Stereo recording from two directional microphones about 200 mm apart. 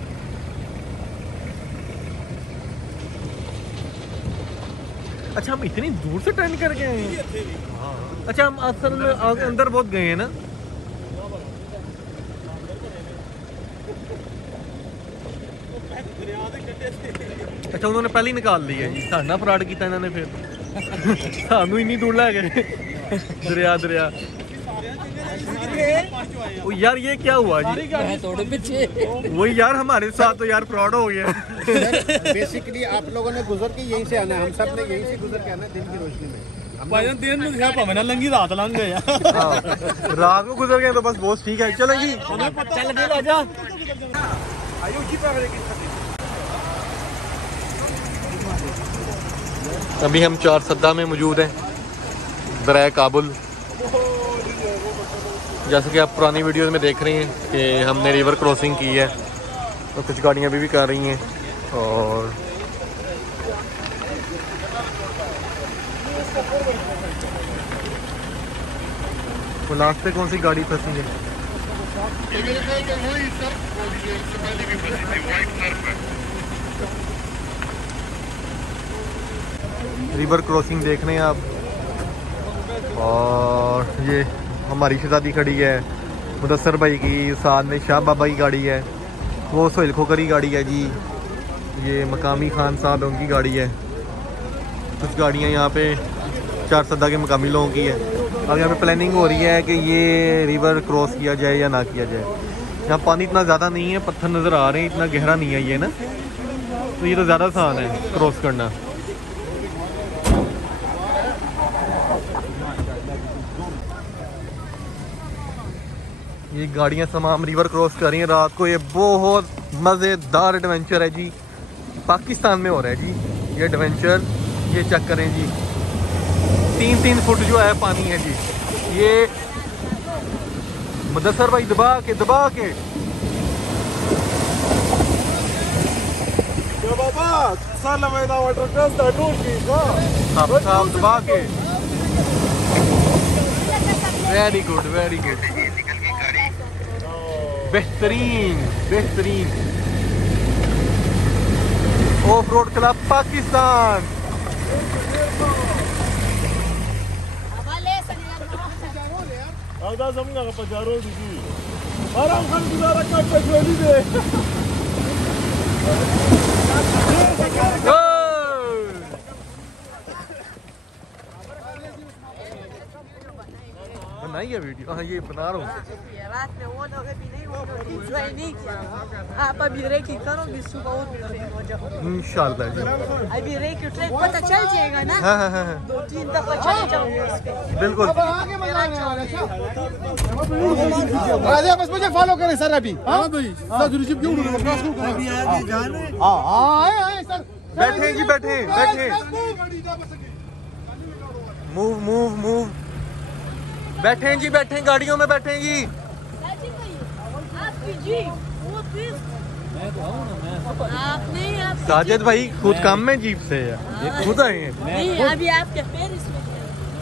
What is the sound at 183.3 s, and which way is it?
Speech, 35° right (ahead or behind).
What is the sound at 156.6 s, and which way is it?
Vehicle, 40° right (ahead or behind).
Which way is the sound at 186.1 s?
30° right (ahead or behind).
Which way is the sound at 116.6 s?
5° right (ahead or behind).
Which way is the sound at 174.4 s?
5° right (ahead or behind).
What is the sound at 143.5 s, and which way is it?
Vehicle, centre (ahead or behind).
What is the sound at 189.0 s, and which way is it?
Speech, 5° right (ahead or behind).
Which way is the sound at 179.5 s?
40° right (ahead or behind).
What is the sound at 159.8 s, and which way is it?
Speech, 30° left (ahead or behind).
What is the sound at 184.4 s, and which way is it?
Speech, 50° right (ahead or behind).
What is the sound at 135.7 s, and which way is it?
Boat, 40° right (ahead or behind).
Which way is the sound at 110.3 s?
Centre (ahead or behind).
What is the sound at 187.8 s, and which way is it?
Speech, 10° right (ahead or behind).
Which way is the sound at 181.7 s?
15° right (ahead or behind).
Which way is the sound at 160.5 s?
Centre (ahead or behind).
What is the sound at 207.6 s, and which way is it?
Vehicle, 5° right (ahead or behind).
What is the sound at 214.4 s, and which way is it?
Speech, 15° right (ahead or behind).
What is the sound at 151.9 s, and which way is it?
Speech, centre (ahead or behind).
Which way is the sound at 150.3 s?
Centre (ahead or behind).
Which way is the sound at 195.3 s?
Centre (ahead or behind).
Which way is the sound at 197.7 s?
20° right (ahead or behind).